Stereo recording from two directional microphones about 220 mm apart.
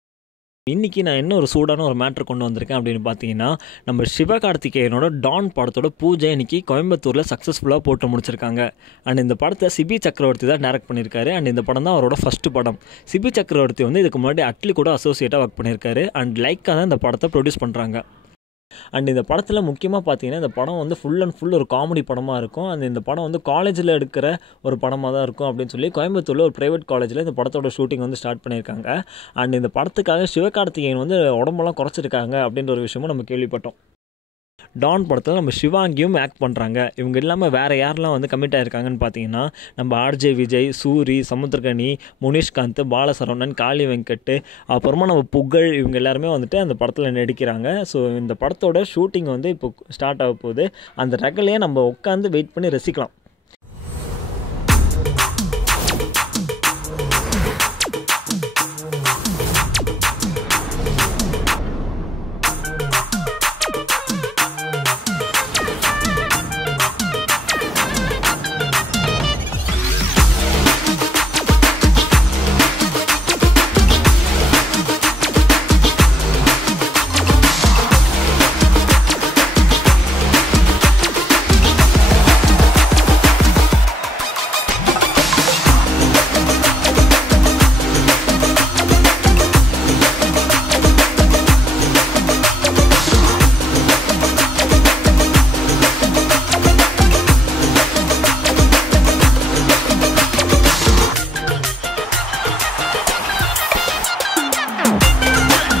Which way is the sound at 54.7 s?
Centre (ahead or behind).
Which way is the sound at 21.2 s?
30° left (ahead or behind).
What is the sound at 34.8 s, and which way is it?
Speech, 40° left (ahead or behind).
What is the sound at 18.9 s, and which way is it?
Speech, 30° left (ahead or behind).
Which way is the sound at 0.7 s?
50° left (ahead or behind).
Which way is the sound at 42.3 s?
40° left (ahead or behind).